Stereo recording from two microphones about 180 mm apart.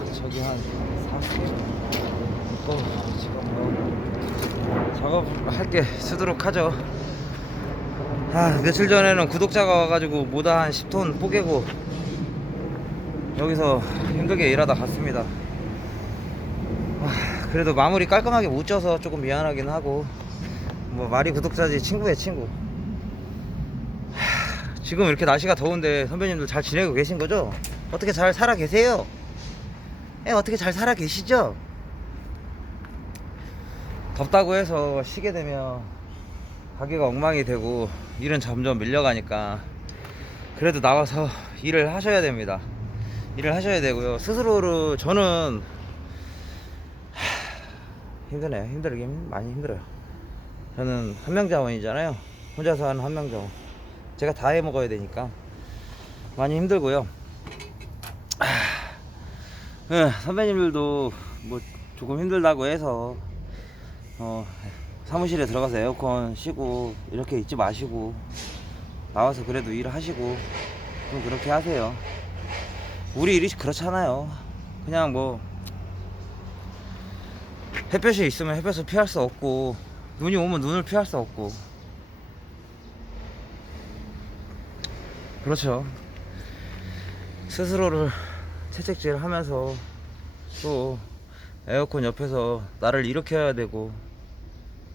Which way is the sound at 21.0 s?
15° right (ahead or behind).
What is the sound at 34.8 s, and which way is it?
Speech, 15° right (ahead or behind).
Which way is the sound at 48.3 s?
Centre (ahead or behind).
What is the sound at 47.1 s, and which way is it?
Gasp, centre (ahead or behind).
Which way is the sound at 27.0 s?
20° right (ahead or behind).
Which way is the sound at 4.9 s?
35° left (ahead or behind).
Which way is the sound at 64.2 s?
5° left (ahead or behind).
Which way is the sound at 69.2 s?
Centre (ahead or behind).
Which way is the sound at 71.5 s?
Centre (ahead or behind).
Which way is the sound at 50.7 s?
10° left (ahead or behind).